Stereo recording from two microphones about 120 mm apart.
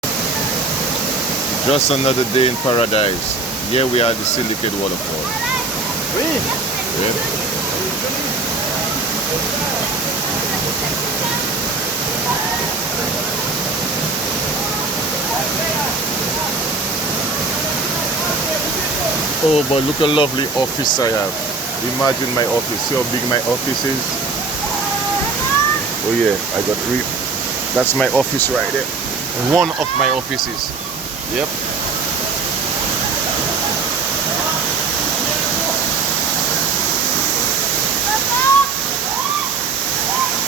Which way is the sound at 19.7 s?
45° left (ahead or behind).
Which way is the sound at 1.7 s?
55° left (ahead or behind).